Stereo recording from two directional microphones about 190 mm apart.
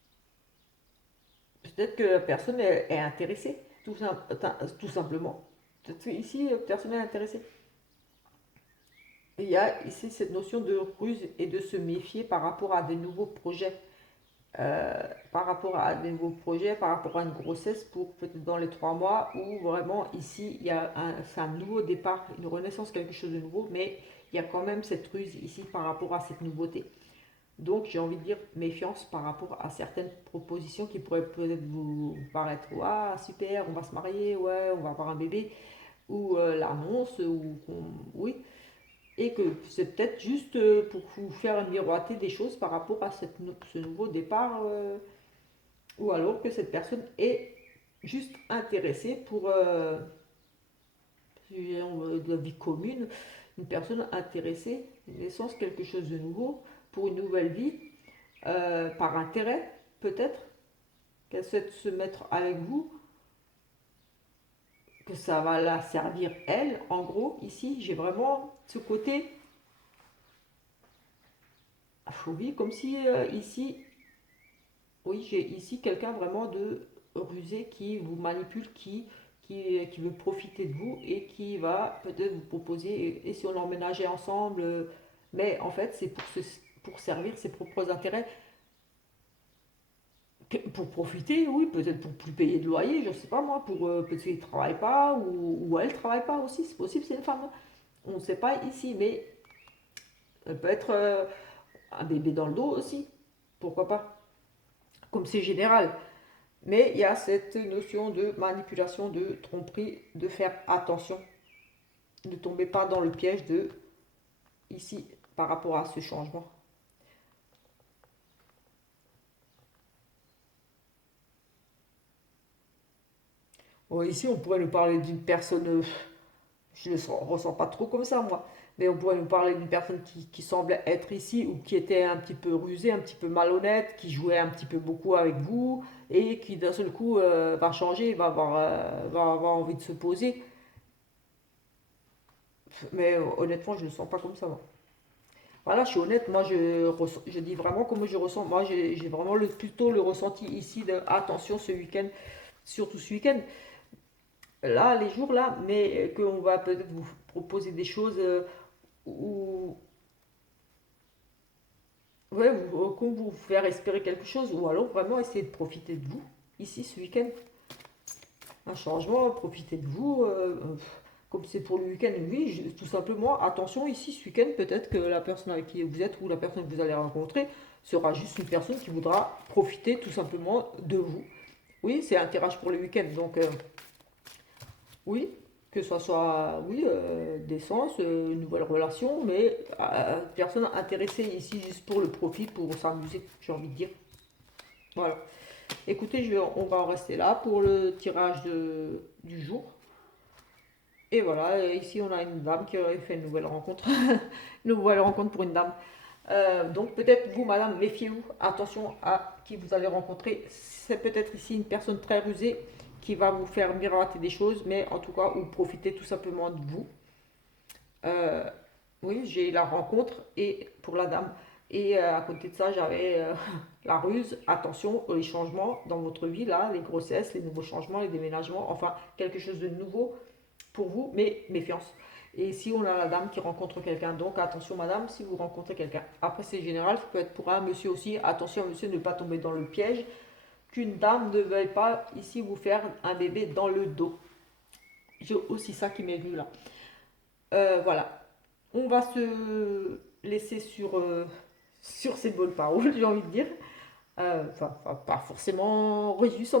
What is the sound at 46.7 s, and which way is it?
Speech, 35° left (ahead or behind).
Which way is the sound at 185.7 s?
40° left (ahead or behind).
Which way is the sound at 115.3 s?
45° left (ahead or behind).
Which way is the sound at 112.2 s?
40° left (ahead or behind).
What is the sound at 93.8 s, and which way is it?
Speech, 35° left (ahead or behind).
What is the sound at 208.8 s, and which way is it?
Speech, 35° left (ahead or behind).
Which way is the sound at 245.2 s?
40° left (ahead or behind).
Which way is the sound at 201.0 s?
45° left (ahead or behind).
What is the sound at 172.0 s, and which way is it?
A woman's voice, 45° left (ahead or behind).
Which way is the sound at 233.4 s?
40° left (ahead or behind).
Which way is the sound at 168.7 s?
45° left (ahead or behind).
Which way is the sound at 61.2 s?
35° left (ahead or behind).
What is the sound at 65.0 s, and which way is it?
Speech, 35° left (ahead or behind).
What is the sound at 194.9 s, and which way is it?
Speech, 45° left (ahead or behind).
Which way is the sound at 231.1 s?
45° left (ahead or behind).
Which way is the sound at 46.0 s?
35° left (ahead or behind).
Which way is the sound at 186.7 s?
40° left (ahead or behind).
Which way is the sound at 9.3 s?
35° left (ahead or behind).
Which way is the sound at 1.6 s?
35° left (ahead or behind).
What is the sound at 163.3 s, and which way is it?
A woman's voice, 50° left (ahead or behind).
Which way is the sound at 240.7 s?
45° left (ahead or behind).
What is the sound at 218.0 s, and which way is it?
Speech, 45° left (ahead or behind).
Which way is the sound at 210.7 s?
45° left (ahead or behind).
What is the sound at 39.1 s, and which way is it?
Speech, 35° left (ahead or behind).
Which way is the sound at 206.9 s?
45° left (ahead or behind).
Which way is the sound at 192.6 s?
30° left (ahead or behind).